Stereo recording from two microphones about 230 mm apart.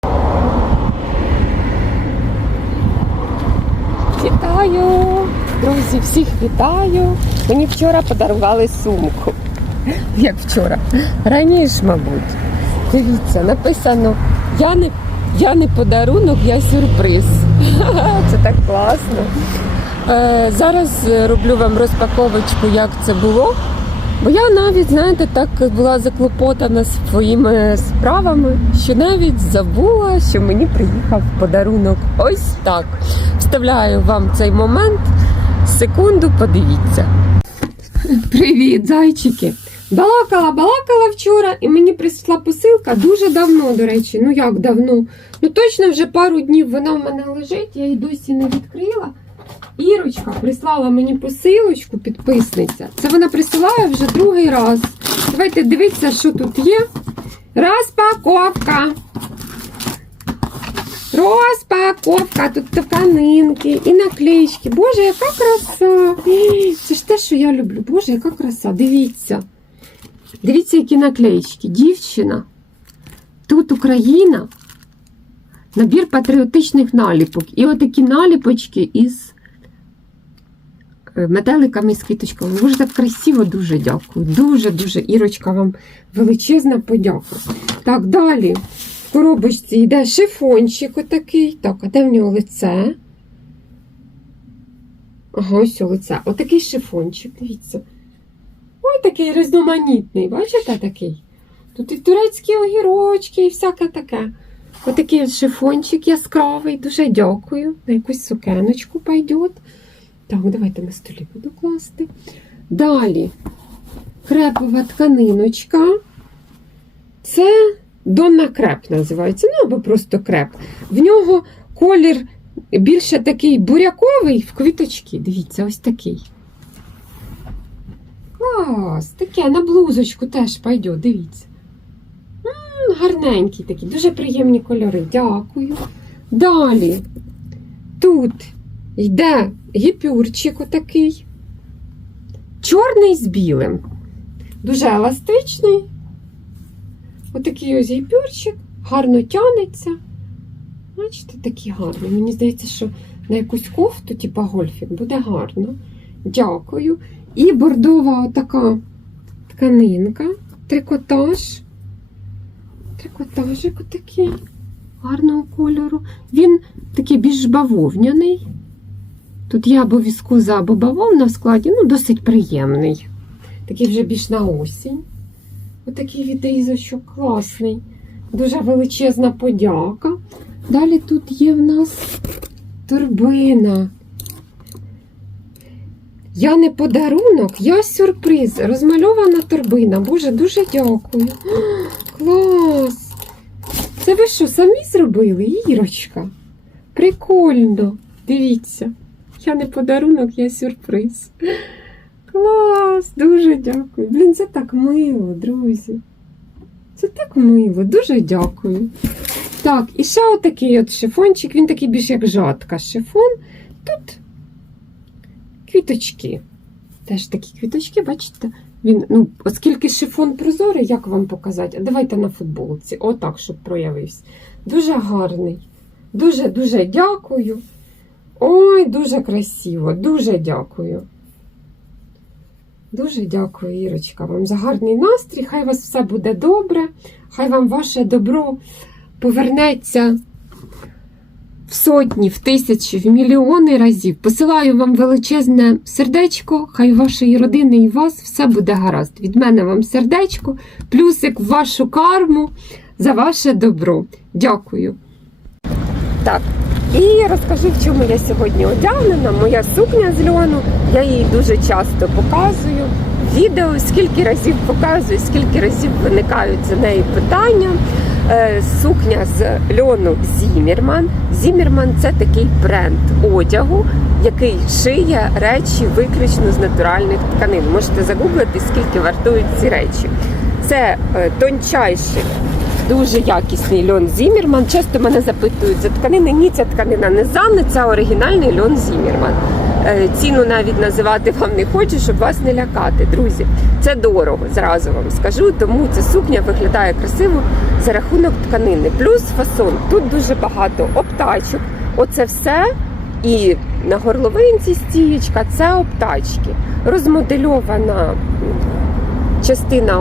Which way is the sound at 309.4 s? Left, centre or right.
Centre.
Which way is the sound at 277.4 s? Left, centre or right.
Centre.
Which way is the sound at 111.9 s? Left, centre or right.
Centre.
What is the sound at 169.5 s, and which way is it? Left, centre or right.
A woman's voice, centre.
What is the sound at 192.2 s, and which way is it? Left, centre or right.
Speech, centre.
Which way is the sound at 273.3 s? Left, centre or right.
Centre.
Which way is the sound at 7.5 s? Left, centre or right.
Centre.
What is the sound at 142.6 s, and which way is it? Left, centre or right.
Speech, centre.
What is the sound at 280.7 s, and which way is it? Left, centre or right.
Speech, centre.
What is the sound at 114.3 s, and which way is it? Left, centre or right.
Speech, centre.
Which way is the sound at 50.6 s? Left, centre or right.
Centre.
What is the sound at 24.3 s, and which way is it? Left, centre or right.
Speech, centre.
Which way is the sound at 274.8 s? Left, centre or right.
Centre.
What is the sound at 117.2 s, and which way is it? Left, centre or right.
Speech, centre.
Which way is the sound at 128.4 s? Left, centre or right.
Centre.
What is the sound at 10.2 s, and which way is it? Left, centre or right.
A woman's voice, centre.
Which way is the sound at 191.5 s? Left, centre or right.
Centre.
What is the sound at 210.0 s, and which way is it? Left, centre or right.
Speech, centre.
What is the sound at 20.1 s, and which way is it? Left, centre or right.
Speech, left.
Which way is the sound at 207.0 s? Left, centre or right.
Centre.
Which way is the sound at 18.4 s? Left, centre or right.
Centre.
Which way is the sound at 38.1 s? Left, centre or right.
Centre.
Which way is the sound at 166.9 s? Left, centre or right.
Centre.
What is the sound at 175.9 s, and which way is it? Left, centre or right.
A woman's voice, centre.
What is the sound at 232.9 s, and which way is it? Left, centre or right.
Speech, centre.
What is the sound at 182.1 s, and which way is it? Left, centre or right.
Rub, left.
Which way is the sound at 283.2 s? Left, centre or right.
Centre.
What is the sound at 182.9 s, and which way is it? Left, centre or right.
A woman's voice, centre.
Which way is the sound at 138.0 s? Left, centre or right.
Centre.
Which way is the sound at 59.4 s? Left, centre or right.
Centre.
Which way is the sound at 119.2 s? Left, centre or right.
Centre.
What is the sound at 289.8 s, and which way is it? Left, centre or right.
Speech, centre.